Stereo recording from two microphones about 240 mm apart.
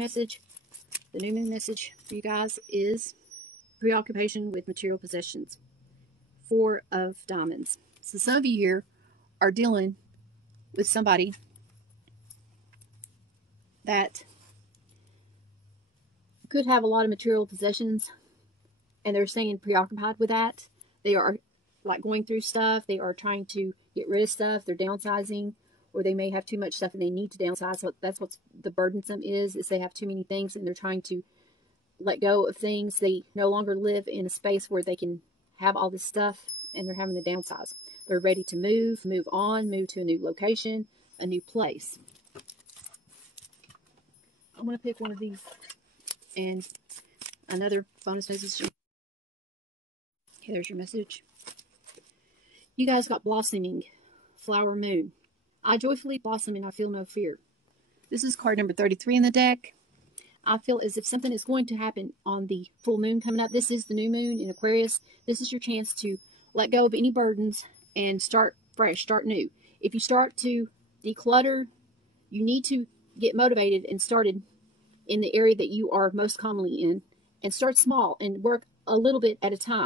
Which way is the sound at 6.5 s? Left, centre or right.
Right.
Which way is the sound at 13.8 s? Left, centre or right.
Right.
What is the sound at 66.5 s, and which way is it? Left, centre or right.
Speech, right.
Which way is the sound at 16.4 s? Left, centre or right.
Centre.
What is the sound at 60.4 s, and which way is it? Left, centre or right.
Speech, right.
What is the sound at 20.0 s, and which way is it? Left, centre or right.
Speech, centre.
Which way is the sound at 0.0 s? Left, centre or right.
Right.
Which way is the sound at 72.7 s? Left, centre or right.
Right.